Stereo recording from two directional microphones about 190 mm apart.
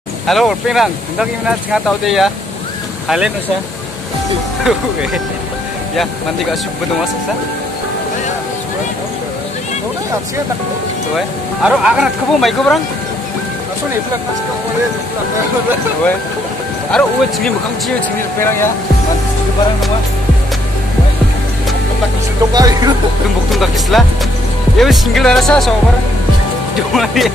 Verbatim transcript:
Halo, pirang, hendak gimana nggak tahu deh ya. Kalian usah. Ya, nanti kau suka betul masak sah. Oh, kan harusnya tak. Tuh eh. Aduh, akan nak kau mai kau berang? Asal ni pelak masuk kau boleh. Tuh eh. Aduh, uwe cingin bukan ciu cingin pirang ya. Nanti juga barang semua. Tak kisah dong kali. Tumbuk tumbuk kisah. Ya wis single rasa so barang. Cuma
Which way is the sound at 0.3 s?
Centre (ahead or behind).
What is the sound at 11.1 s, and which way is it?
Speech, centre (ahead or behind).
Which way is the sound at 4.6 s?
Centre (ahead or behind).